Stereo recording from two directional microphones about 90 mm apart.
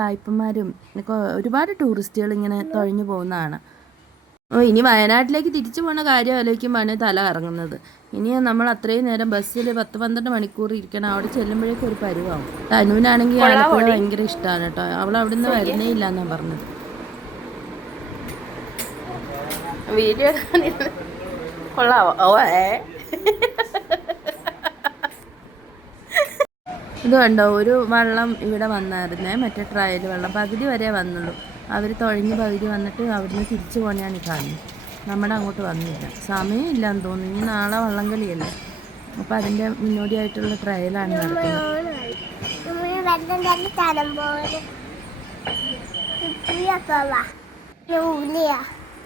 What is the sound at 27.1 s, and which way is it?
A woman's voice, 30° right (ahead or behind).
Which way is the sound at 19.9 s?
25° left (ahead or behind).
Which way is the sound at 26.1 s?
25° left (ahead or behind).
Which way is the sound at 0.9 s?
35° right (ahead or behind).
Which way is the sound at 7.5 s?
40° right (ahead or behind).